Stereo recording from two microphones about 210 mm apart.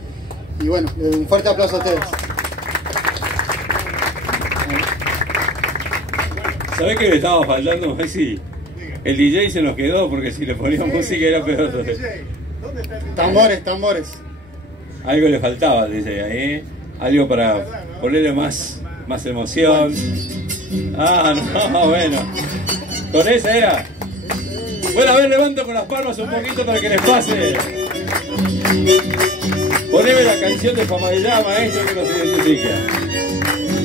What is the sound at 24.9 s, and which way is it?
A man's voice, 40° right (ahead or behind).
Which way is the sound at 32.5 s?
40° right (ahead or behind).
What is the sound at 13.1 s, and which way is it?
A man's voice, 40° right (ahead or behind).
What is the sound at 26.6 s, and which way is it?
A man's voice, 40° right (ahead or behind).